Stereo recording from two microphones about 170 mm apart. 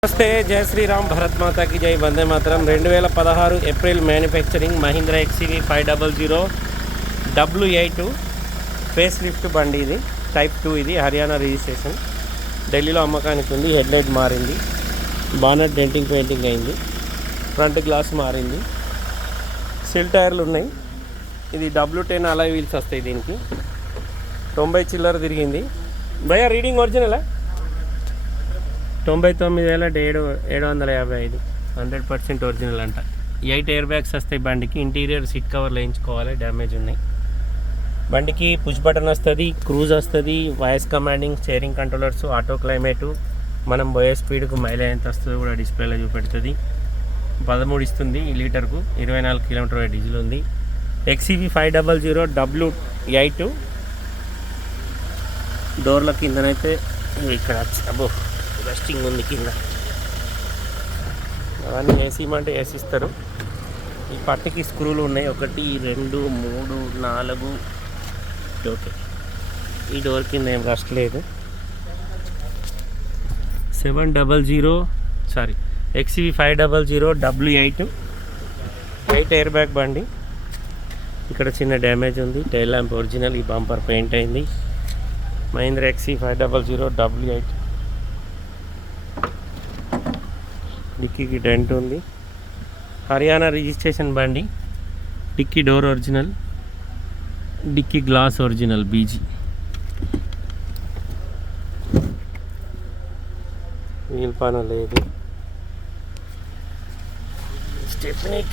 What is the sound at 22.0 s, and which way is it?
Speech, 15° right (ahead or behind).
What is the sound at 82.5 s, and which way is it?
Speech, 30° right (ahead or behind).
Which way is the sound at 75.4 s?
5° left (ahead or behind).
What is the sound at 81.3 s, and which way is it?
Speech, 15° right (ahead or behind).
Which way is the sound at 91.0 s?
15° right (ahead or behind).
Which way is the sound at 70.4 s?
25° right (ahead or behind).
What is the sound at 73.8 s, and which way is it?
Speech, 50° left (ahead or behind).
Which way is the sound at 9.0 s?
15° right (ahead or behind).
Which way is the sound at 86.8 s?
30° right (ahead or behind).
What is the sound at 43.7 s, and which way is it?
Speech, 20° right (ahead or behind).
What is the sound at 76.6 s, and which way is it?
Speech, 25° right (ahead or behind).